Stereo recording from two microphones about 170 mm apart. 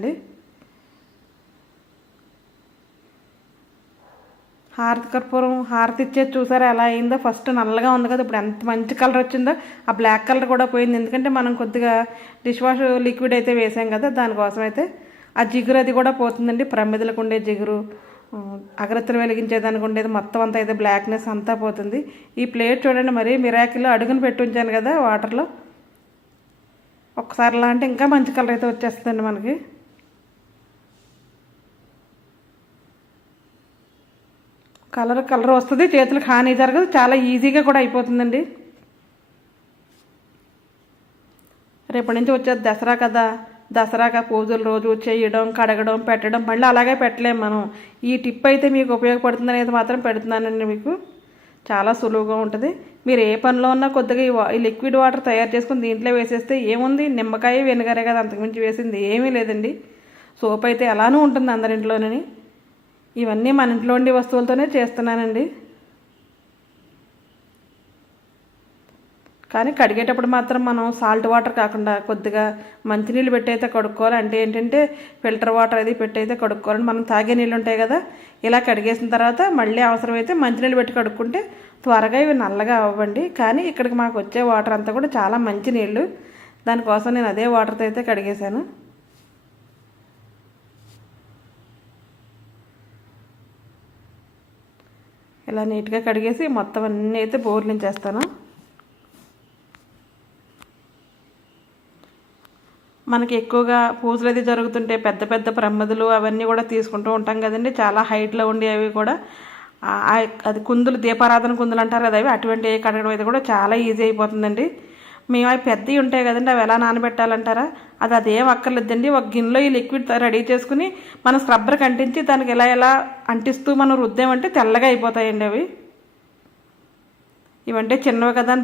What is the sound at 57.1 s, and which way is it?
A man's voice, 5° left (ahead or behind).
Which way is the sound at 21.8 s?
5° right (ahead or behind).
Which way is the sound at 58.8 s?
10° right (ahead or behind).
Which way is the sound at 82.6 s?
10° left (ahead or behind).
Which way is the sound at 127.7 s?
5° left (ahead or behind).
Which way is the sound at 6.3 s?
10° left (ahead or behind).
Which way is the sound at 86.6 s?
10° left (ahead or behind).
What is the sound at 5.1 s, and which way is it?
Speech, 5° left (ahead or behind).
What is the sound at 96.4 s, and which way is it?
A man's voice, 10° left (ahead or behind).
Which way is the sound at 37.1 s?
10° right (ahead or behind).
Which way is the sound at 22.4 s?
10° left (ahead or behind).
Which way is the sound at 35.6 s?
10° right (ahead or behind).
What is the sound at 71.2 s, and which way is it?
Speech, 10° left (ahead or behind).